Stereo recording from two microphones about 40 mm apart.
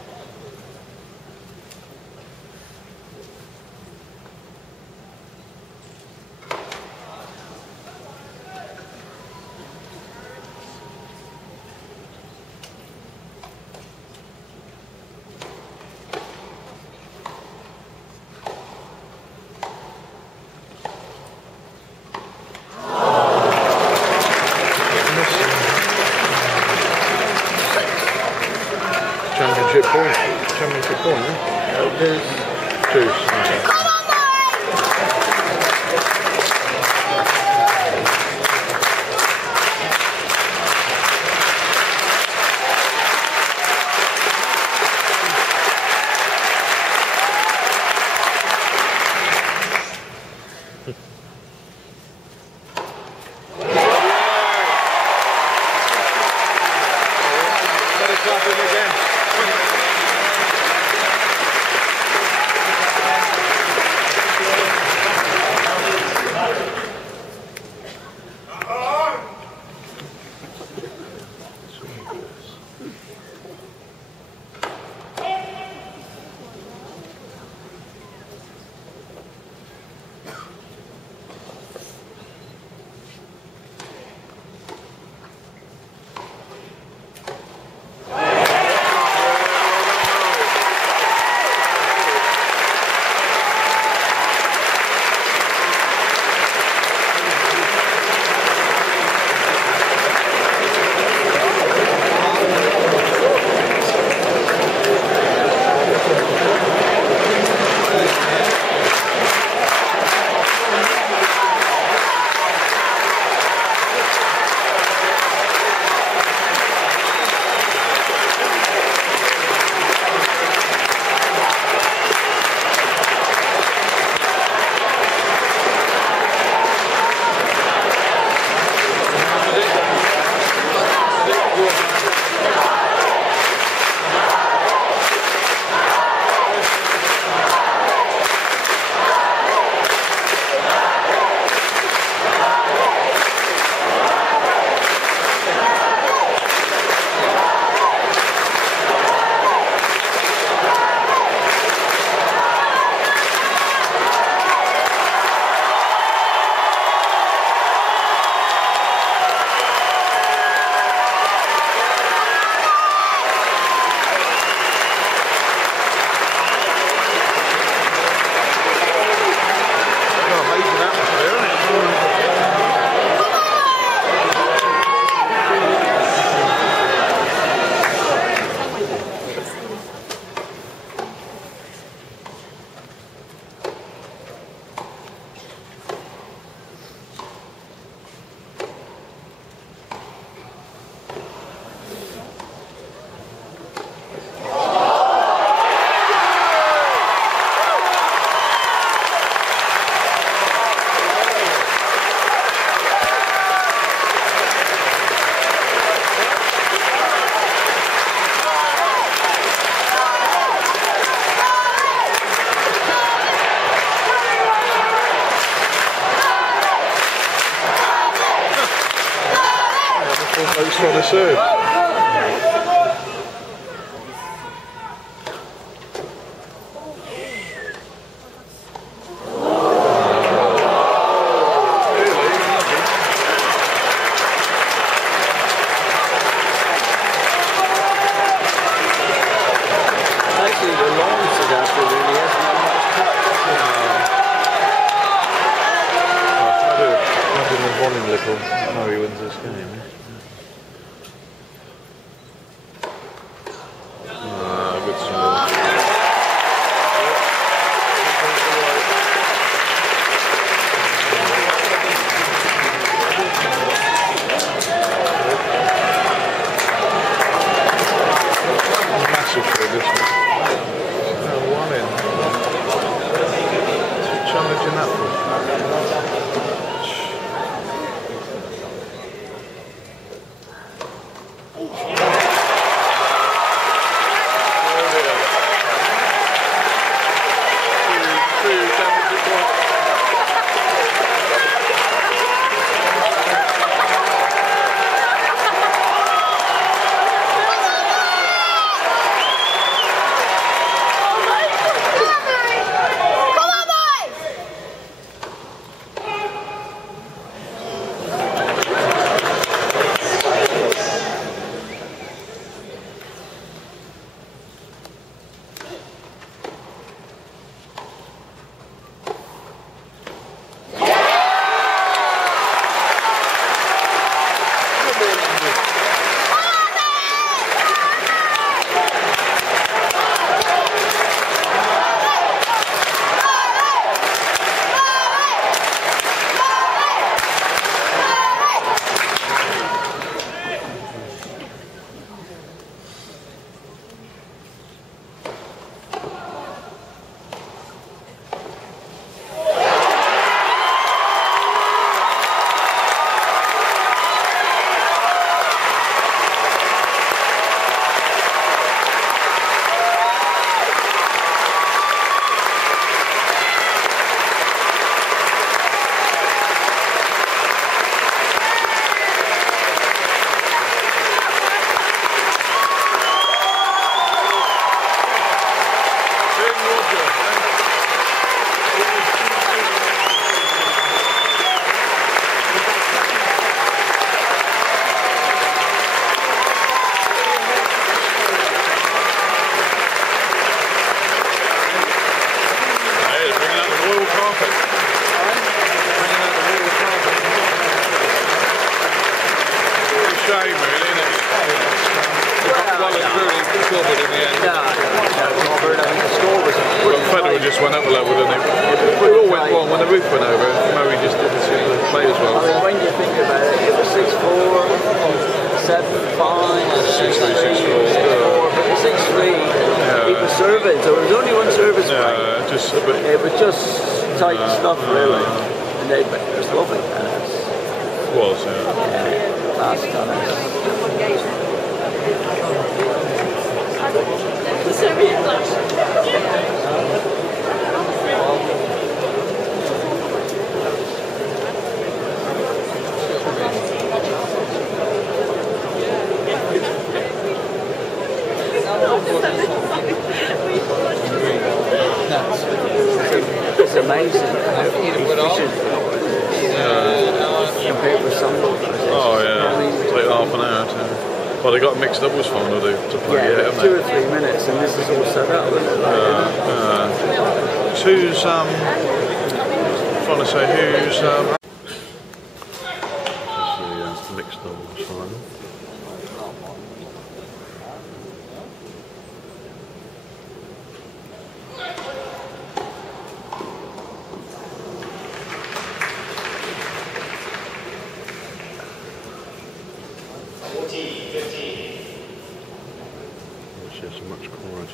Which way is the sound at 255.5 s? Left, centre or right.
Centre.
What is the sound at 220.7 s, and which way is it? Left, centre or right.
Speech, centre.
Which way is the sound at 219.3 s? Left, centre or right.
Right.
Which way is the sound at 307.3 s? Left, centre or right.
Centre.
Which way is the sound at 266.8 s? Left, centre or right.
Centre.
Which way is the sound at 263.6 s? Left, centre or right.
Centre.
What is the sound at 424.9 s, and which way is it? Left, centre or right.
Speech, centre.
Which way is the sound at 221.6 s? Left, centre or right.
Centre.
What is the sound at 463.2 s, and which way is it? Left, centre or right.
Speech, centre.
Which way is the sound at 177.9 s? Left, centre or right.
Centre.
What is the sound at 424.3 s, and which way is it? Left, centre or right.
Speech, right.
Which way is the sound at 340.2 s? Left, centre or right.
Centre.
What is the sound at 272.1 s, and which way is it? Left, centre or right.
Run, centre.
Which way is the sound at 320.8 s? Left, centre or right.
Centre.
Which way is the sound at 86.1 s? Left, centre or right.
Centre.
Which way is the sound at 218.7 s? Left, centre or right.
Centre.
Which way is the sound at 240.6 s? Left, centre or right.
Centre.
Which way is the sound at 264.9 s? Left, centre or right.
Centre.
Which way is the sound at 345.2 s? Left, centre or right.
Centre.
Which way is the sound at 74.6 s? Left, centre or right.
Centre.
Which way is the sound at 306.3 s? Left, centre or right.
Centre.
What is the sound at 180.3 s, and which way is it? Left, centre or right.
Tick-tock, centre.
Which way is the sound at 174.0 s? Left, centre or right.
Centre.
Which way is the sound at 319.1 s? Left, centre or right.
Centre.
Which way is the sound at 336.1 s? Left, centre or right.
Centre.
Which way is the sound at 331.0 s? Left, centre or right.
Centre.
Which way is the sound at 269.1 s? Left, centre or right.
Centre.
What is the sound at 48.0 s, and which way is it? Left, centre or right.
Applause, centre.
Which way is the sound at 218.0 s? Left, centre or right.
Right.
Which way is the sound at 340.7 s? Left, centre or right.
Centre.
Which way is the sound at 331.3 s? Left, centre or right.
Centre.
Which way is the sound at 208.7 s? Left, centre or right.
Centre.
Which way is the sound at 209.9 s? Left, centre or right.
Centre.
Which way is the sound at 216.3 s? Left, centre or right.
Centre.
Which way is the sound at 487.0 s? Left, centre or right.
Centre.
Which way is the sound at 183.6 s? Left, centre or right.
Centre.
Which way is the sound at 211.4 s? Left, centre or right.
Right.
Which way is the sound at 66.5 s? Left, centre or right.
Centre.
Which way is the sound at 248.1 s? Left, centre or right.
Centre.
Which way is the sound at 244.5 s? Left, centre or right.
Centre.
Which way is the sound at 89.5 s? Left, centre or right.
Centre.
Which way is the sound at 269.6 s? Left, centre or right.
Centre.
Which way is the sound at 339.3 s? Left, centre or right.
Centre.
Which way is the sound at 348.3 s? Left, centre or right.
Centre.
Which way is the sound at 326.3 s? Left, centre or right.
Right.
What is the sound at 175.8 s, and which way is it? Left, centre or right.
Run, centre.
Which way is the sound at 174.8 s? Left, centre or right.
Right.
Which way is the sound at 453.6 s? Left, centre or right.
Centre.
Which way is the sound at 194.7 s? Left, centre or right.
Centre.